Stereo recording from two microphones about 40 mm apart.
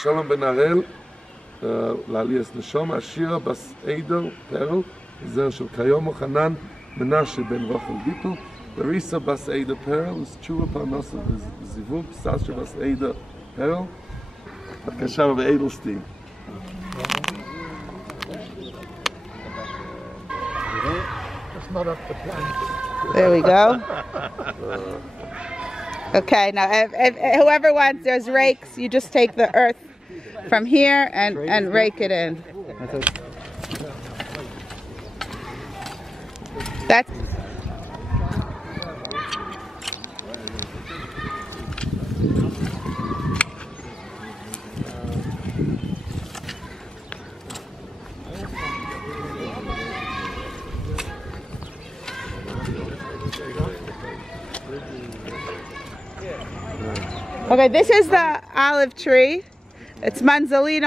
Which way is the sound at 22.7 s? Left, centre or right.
Right.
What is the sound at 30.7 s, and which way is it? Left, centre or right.
Speech, left.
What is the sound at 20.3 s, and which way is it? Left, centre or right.
Children playing, right.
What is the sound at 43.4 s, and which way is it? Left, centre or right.
Music, left.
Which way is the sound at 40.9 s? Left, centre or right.
Centre.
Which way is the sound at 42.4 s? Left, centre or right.
Centre.